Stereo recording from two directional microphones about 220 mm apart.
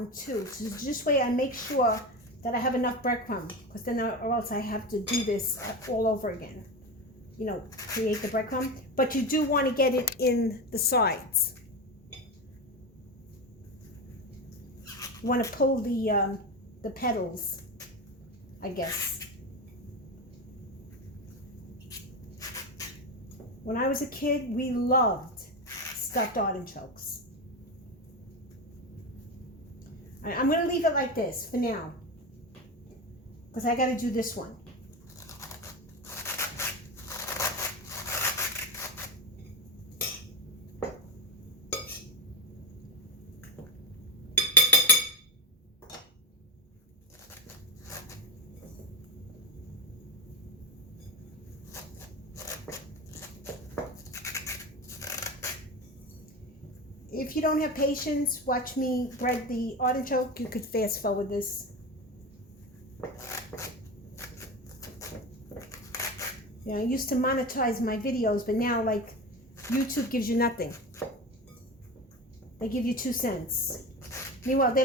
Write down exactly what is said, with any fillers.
Two. So this way I make sure that I have enough breadcrumb, because then or else I have to do this all over again. You know, create the breadcrumb. But you do want to get it in the sides. You want to pull the um, the petals, I guess. When I was a kid, we loved stuffed artichokes. All right, I'm going to leave it like this for now, because I got to do this one. If you don't have patience, watch me bread the artichoke. You could fast forward this. You know, I used to monetize my videos, but now, like, YouTube gives you nothing. They give you two cents. Meanwhile, they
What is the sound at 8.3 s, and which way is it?
A woman's voice, 40° left (ahead or behind).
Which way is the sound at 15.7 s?
40° left (ahead or behind).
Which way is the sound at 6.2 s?
35° left (ahead or behind).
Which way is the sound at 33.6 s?
40° left (ahead or behind).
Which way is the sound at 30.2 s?
40° left (ahead or behind).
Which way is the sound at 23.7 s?
40° left (ahead or behind).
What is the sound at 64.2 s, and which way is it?
Shuffling cards, 15° left (ahead or behind).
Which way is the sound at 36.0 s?
10° left (ahead or behind).